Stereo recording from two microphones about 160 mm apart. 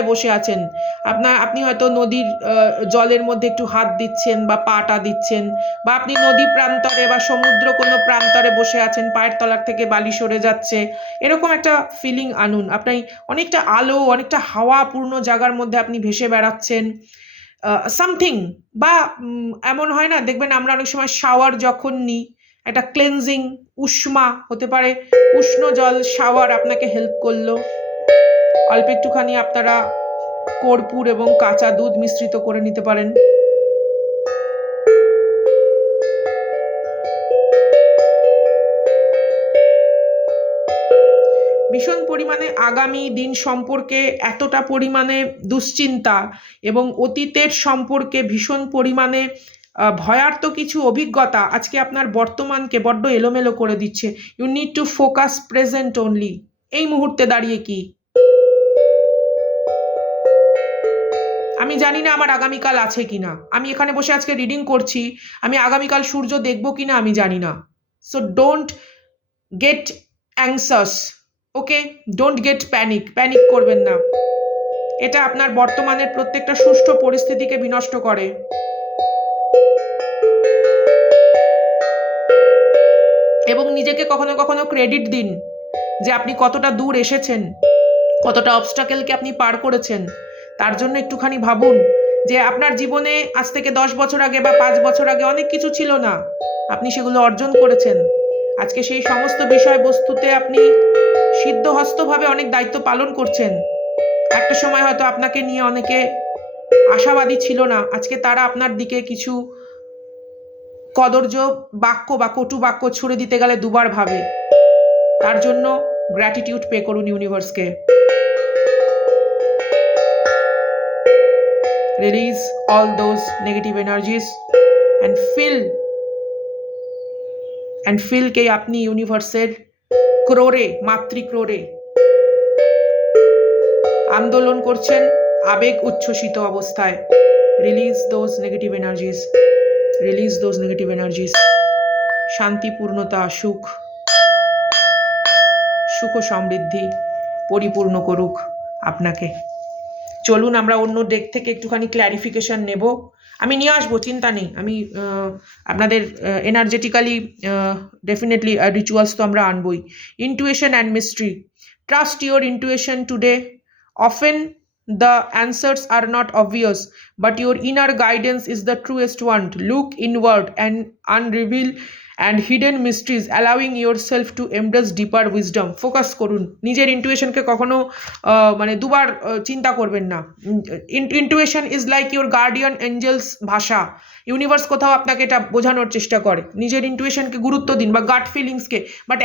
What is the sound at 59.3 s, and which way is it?
Music, 10° left (ahead or behind).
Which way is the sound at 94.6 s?
35° right (ahead or behind).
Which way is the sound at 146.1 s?
35° right (ahead or behind).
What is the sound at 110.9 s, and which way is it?
Speech, 35° right (ahead or behind).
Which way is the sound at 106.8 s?
35° right (ahead or behind).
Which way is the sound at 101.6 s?
35° right (ahead or behind).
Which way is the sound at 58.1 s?
10° left (ahead or behind).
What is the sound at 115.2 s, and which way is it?
Speech, 35° right (ahead or behind).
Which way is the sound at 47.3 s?
35° right (ahead or behind).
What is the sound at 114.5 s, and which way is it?
Busy signal, 10° left (ahead or behind).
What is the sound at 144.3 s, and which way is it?
Bell, 15° left (ahead or behind).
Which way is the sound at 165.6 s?
35° right (ahead or behind).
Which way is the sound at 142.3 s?
35° right (ahead or behind).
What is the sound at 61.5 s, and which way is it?
Speech, 35° right (ahead or behind).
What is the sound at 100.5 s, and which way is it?
Music, 10° left (ahead or behind).